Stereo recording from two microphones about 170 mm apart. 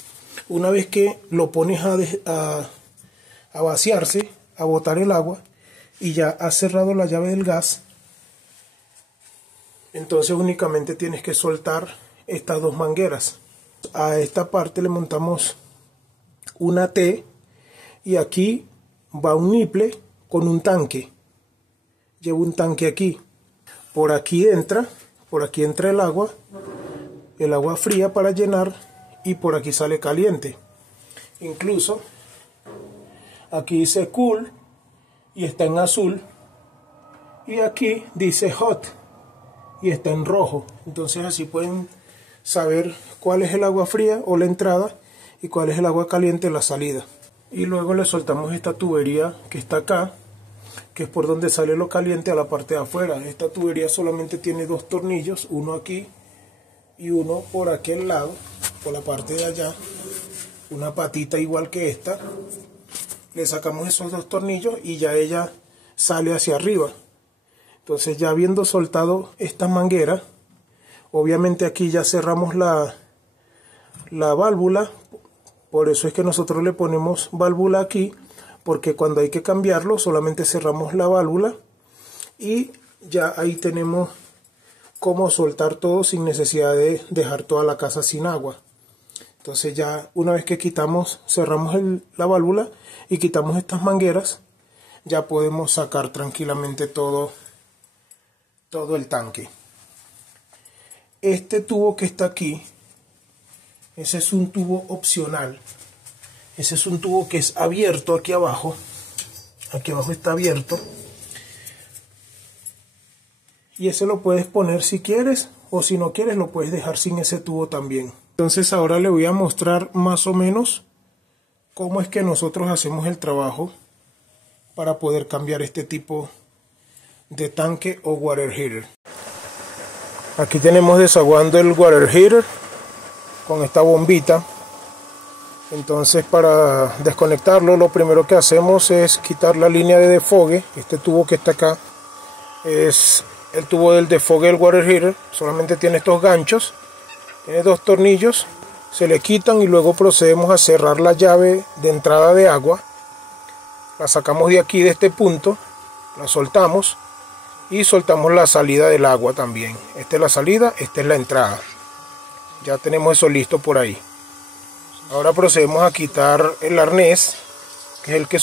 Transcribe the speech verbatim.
Una vez que lo pones a, a, a vaciarse, a botar el agua, y ya has cerrado la llave del gas, entonces únicamente tienes que soltar estas dos mangueras. A esta parte le montamos una T y aquí va un niple con un tanque. Llevo un tanque aquí. Por aquí entra, por aquí entra el agua, el agua fría para llenar, y por aquí sale caliente. Incluso aquí dice cool y está en azul, y aquí dice hot y está en rojo. Entonces así pueden saber cuál es el agua fría o la entrada y cuál es el agua caliente la salida. Y luego le soltamos esta tubería que está acá, que es por donde sale lo caliente a la parte de afuera. Esta tubería solamente tiene dos tornillos, uno aquí y uno por aquel lado, por la parte de allá, una patita igual que esta. Le sacamos esos dos tornillos y ya ella sale hacia arriba. Entonces, ya habiendo soltado esta manguera, obviamente aquí ya cerramos la, la válvula. Por eso es que nosotros le ponemos válvula aquí, porque cuando hay que cambiarlo solamente cerramos la válvula y ya ahí tenemos cómo soltar todo sin necesidad de dejar toda la casa sin agua. Entonces ya una vez que quitamos, cerramos el, la válvula y quitamos estas mangueras, ya podemos sacar tranquilamente todo, todo el tanque. Este tubo que está aquí, ese es un tubo opcional. Ese es un tubo que es abierto aquí abajo. Aquí abajo está abierto. Y ese lo puedes poner si quieres, o si no quieres lo puedes dejar sin ese tubo también. Entonces ahora le voy a mostrar más o menos cómo es que nosotros hacemos el trabajo para poder cambiar este tipo de tanque o water heater. Aquí tenemos desaguando el water heater con esta bombita. Entonces, para desconectarlo, lo primero que hacemos es quitar la línea de defogue. Este tubo que está acá es el tubo del defogue del water heater. Solamente tiene estos ganchos, tiene dos tornillos, se le quitan y luego procedemos a cerrar la llave de entrada de agua. La sacamos de aquí, de este punto, la soltamos y soltamos la salida del agua también. Esta es la salida, esta es la entrada. Ya tenemos eso listo por ahí. Ahora procedemos a quitar el arnés, que es el que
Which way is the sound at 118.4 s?
Centre (ahead or behind).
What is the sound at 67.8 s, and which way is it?
Speech, 10° left (ahead or behind).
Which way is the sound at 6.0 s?
Centre (ahead or behind).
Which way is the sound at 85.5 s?
25° left (ahead or behind).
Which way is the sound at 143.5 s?
Centre (ahead or behind).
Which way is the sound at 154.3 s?
Centre (ahead or behind).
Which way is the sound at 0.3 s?
10° right (ahead or behind).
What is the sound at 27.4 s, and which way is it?
Speech, centre (ahead or behind).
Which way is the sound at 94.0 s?
30° left (ahead or behind).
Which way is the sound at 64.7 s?
15° left (ahead or behind).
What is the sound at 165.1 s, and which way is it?
Speech, 5° left (ahead or behind).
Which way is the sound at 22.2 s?
Centre (ahead or behind).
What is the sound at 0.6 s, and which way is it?
Speech, centre (ahead or behind).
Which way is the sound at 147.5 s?
Centre (ahead or behind).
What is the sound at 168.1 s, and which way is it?
Speech, centre (ahead or behind).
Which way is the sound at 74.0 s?
Centre (ahead or behind).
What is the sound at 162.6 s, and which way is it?
Speech, 10° left (ahead or behind).